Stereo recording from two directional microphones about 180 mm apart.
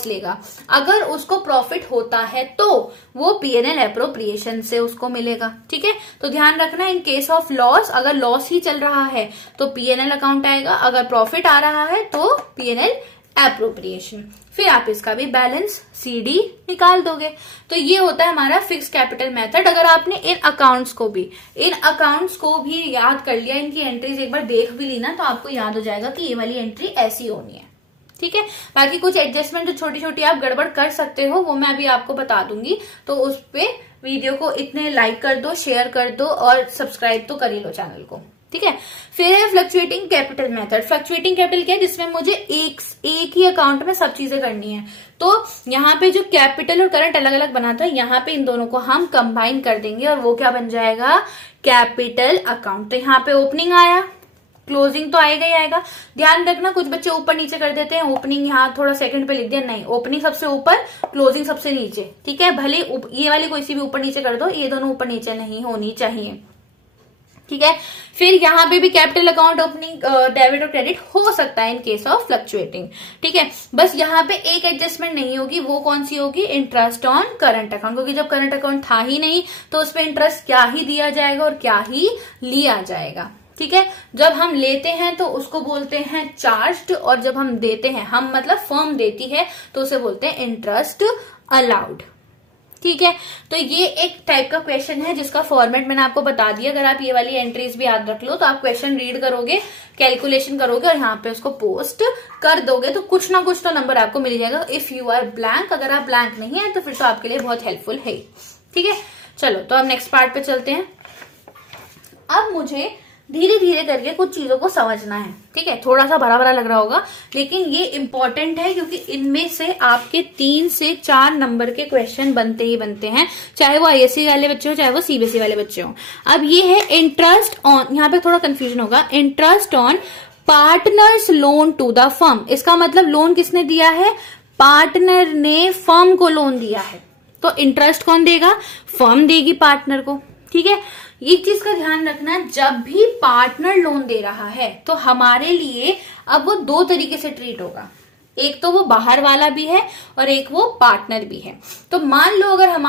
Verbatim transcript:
लेगा। अगर उसको प्रॉफिट होता है तो वो पी एन एल एप्रोप्रिएशन से उसको मिलेगा। ठीक है, तो ध्यान रखना इन केस ऑफ लॉस, अगर लॉस ही चल रहा है तो पी एन एल अकाउंट आएगा, अगर प्रॉफिट आ रहा है तो पी एन एल एप्रोप्रिएशन। फिर आप इसका भी बैलेंस सी डी निकाल दोगे। तो ये होता है हमारा फिक्स कैपिटल मेथड। अगर आपने इन अकाउंट्स को भी इन अकाउंट्स को भी याद कर लिया, इनकी एंट्रीज एक बार देख भी ली ना, तो आपको याद हो जाएगा कि ये वाली एंट्री ऐसी होनी है। ठीक है, बाकी कुछ एडजस्टमेंट जो छोटी छोटी आप गड़बड़ कर सकते हो वो मैं अभी आपको बता दूंगी। तो उस पे वीडियो को इतने लाइक कर दो, शेयर कर दो और सब्सक्राइब तो कर ही लो चैनल को। ठीक है, फिर है fluctuating capital method. Fluctuating capital क्या है, जिसमें मुझे एक एक ही अकाउंट में सब चीजें करनी है। तो यहाँ पे जो कैपिटल और करंट अलग अलग बना था, यहाँ पे इन दोनों को हम कंबाइन कर देंगे और वो क्या बन जाएगा, कैपिटल अकाउंट। तो यहाँ पे ओपनिंग आया, क्लोजिंग तो आएगा ही आएगा। ध्यान रखना कुछ बच्चे ऊपर नीचे कर देते हैं, ओपनिंग यहाँ थोड़ा सेकंड पे लिख दिया, नहीं, ओपनिंग सबसे ऊपर, क्लोजिंग सबसे नीचे। ठीक है, भले ये वाली कोई सी भी ऊपर नीचे कर दो, ये दोनों ऊपर नीचे नहीं होनी चाहिए। ठीक है, फिर यहाँ पे भी कैपिटल अकाउंट ओपनिंग डेबिट और क्रेडिट हो सकता है इन केस ऑफ फ्लक्चुएटिंग। ठीक है, बस यहाँ पे एक एडजस्टमेंट नहीं होगी, वो कौन सी होगी, इंटरेस्ट ऑन करंट अकाउंट, क्योंकि जब करंट अकाउंट था ही नहीं तो उस पर इंटरेस्ट क्या ही दिया जाएगा और क्या ही लिया जाएगा। ठीक है, जब हम लेते हैं तो उसको बोलते हैं चार्ज्ड, और जब हम देते हैं, हम मतलब फर्म देती है, तो उसे बोलते हैं इंटरेस्ट अलाउड। ठीक है, तो ये एक टाइप का क्वेश्चन है जिसका फॉर्मेट मैंने आपको बता दिया। अगर आप ये वाली एंट्रीज भी याद रख लो तो आप क्वेश्चन रीड करोगे, कैलकुलेशन करोगे और यहाँ पे उसको पोस्ट कर दोगे तो कुछ ना कुछ तो नंबर आपको मिल जाएगा। इफ यू आर ब्लैंक, अगर आप ब्लैंक नहीं है तो फिर तो आपके लिए बहुत हेल्पफुल है। ठीक है, चलो तो अब नेक्स्ट पार्ट पे चलते हैं। अब मुझे धीरे धीरे करके कुछ चीजों को समझना है। ठीक है, थोड़ा सा भरा भरा लग रहा होगा लेकिन ये इंपॉर्टेंट है, क्योंकि इनमें से आपके तीन से चार नंबर के क्वेश्चन बनते ही बनते हैं, चाहे वो आई एस सी वाले बच्चे हो चाहे वो सी बी एस ई वाले बच्चे हो। अब ये है इंटरेस्ट ऑन, यहाँ पे थोड़ा कंफ्यूजन होगा, interest on partners loan to the firm. इसका मतलब लोन किसने दिया है, पार्टनर ने फर्म को लोन दिया है, तो इंटरेस्ट कौन देगा, फर्म देगी पार्टनर को। ठीक है, एक चीज का ध्यान रखना, जब भी पार्टनर लोन दे रहा है तो हमारे लिए अब वो दो तरीके से ट्रीट होगा, एक तो वो बाहर वाला भी है और एक वो पार्टनर भी है। तो मान लो अगर हमारे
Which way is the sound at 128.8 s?
35° left (ahead or behind).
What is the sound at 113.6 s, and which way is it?
Speech, 15° left (ahead or behind).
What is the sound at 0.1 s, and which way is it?
Speech, 20° left (ahead or behind).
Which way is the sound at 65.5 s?
10° left (ahead or behind).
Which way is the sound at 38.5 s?
25° left (ahead or behind).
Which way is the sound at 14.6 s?
20° left (ahead or behind).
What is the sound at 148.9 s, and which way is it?
A woman's voice, 30° left (ahead or behind).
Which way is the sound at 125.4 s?
40° left (ahead or behind).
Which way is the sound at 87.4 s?
20° left (ahead or behind).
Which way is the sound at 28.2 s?
25° left (ahead or behind).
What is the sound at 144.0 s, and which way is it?
A woman's voice, 25° left (ahead or behind).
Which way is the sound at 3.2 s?
15° left (ahead or behind).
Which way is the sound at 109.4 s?
20° left (ahead or behind).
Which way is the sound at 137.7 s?
40° left (ahead or behind).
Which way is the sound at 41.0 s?
30° left (ahead or behind).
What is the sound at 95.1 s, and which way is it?
A woman's voice, 25° left (ahead or behind).